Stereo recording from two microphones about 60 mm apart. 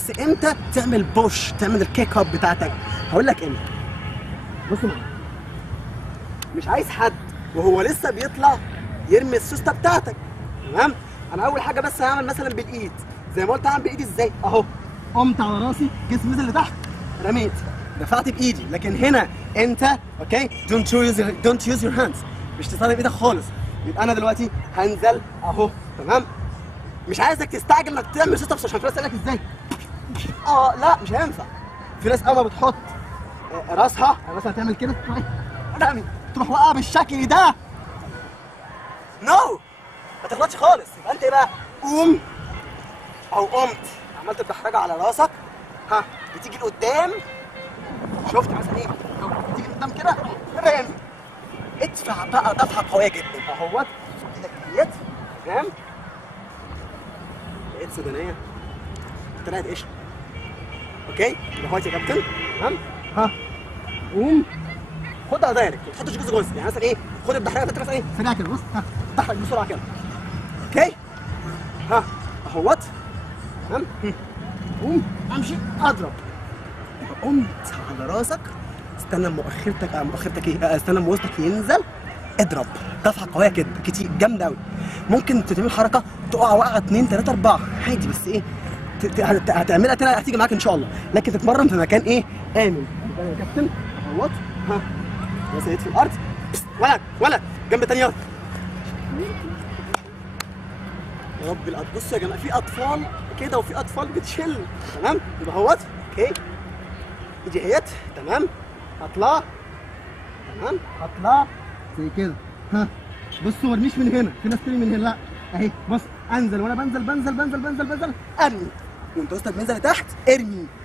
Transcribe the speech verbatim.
بس امتى تعمل بوش، تعمل الكيك اب بتاعتك؟ هقول لك امتى. بصوا معايا، مش عايز حد وهو لسه بيطلع يرمي السوسته بتاعتك، تمام؟ انا اول حاجه بس هعمل مثلا بالايد، زي ما قلت هعمل بايدي ازاي؟ اهو قمت على راسي، جسمي نزل لتحت، رميت، دفعت بايدي. لكن هنا انت اوكي دونت يوز دونت يوز يور هاندز، مش تستخدم ايدك خالص. يبقى انا دلوقتي هنزل اهو، تمام؟ مش عايزك تستعجل انك تعمل سوسته بس عشان في ناس تقول لك ازاي؟ اه لا مش هينفع. في ناس اول ما بتحط راسها مثلا تعمل كده رمي، تروح واقعه بالشكل ده. نو no. ما تغلطش خالص. يبقى انت ايه بقى؟ قوم او قمت عملت الدحرجه على راسك، ها بتيجي لقدام، شفت مثلا ايه؟ بتيجي لقدام كده رامي، ادفع بقى دفعه قويه جدا اهوت ايدك ديت، تمام؟ لقيت سودانيه طلعت قشطه، اوكي؟ اهوت يا كابتن، تمام؟ ها قوم خدها دايركت، ما تحطش جزء جزء، يعني مثلا ايه؟ خد الدحرجه بتاعتك مثلا ايه؟ سريع كده، بص ها دحرج بسرعه كده، اوكي؟ ها اهوت، تمام؟ قوم امشي اضرب، قمت على راسك، استنى مؤخرتك آه مؤخرتك ايه؟ استنى ما وسطك ينزل، اضرب دفعه قويه كده كتير جامده قوي. ممكن تعمل حركه تقع وقعه اتنين تلاته اربعه عادي، بس ايه؟ هتعملها تاني هتيجي معاك ان شاء الله، لكن تتمرن في مكان ايه؟ امن. يا كابتن اهوت، ها بس ايد في الارض، ولد ولد جنب تاني يلا. يا رب الأطفال، بصوا يا جماعه في اطفال كده وفي اطفال بتشل، تمام؟ يبقى اهوت، اوكي؟ ايدي اهيت، تمام؟ هطلع، تمام؟ هطلع زي كده، ها بصوا ما ارميش من هنا، في ناس ترمي من هنا، لا اهي بص انزل وانا بنزل بنزل بنزل بنزل بنزل ارمي، وانت وسطك بينزل لتحت ارمي.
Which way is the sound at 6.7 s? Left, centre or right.
Centre.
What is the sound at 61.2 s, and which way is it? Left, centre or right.
A man's voice, centre.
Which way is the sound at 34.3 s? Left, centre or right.
Centre.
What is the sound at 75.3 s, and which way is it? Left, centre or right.
Speech, centre.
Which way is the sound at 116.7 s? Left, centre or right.
Centre.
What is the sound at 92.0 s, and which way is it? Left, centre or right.
Speech, centre.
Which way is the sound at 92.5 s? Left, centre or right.
Right.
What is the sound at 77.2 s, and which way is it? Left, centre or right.
Speech, centre.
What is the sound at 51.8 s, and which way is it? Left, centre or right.
Speech, centre.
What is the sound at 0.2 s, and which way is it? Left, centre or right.
Speech, centre.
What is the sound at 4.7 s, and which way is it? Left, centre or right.
Speech, centre.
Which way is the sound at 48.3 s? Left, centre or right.
Centre.